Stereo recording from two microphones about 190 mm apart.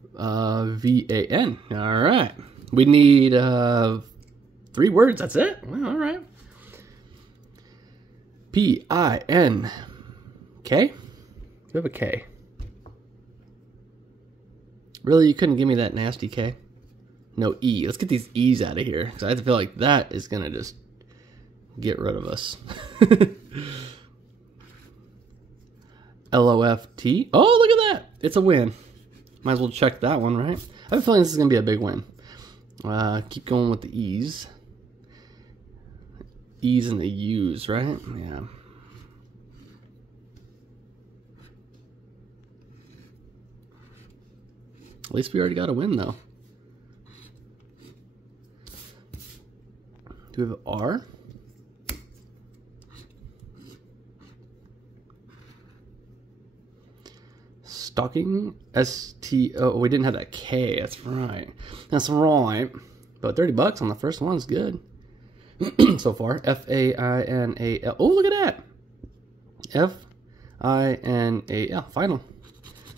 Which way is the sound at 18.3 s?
25° right (ahead or behind).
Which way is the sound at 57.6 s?
20° right (ahead or behind).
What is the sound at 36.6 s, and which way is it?
Speech, 25° right (ahead or behind).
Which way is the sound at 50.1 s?
20° right (ahead or behind).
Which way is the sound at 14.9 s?
20° right (ahead or behind).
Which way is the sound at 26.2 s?
20° right (ahead or behind).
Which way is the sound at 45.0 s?
30° right (ahead or behind).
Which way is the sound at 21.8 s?
25° right (ahead or behind).